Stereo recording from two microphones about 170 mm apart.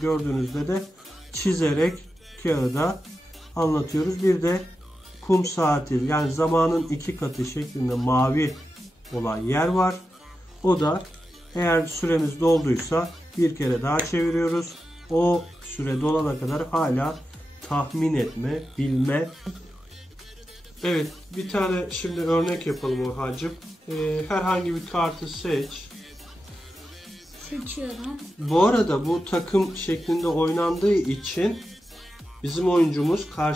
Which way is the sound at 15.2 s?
10° left (ahead or behind).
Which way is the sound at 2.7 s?
20° left (ahead or behind).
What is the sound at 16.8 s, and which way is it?
Speech, 5° left (ahead or behind).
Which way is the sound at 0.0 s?
Centre (ahead or behind).